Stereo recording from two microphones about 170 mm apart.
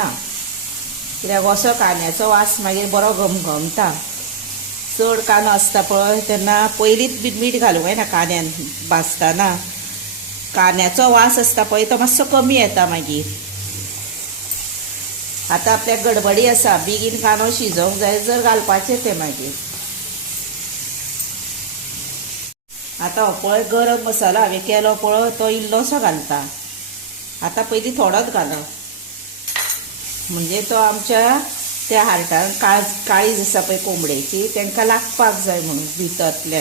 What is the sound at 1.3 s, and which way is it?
Speech, 65° right (ahead or behind).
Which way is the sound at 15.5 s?
65° right (ahead or behind).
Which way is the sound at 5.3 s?
70° right (ahead or behind).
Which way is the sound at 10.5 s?
70° right (ahead or behind).